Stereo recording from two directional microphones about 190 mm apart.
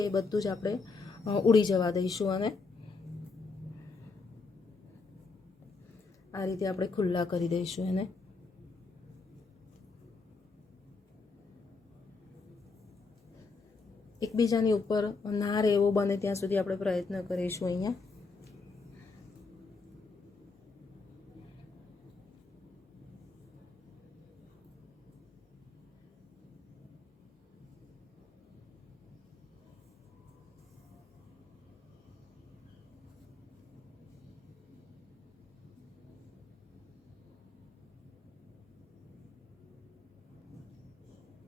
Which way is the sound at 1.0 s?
30° left (ahead or behind).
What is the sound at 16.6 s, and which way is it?
Speech, centre (ahead or behind).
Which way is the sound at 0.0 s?
15° left (ahead or behind).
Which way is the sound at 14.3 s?
15° left (ahead or behind).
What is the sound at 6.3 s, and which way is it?
Speech, 15° left (ahead or behind).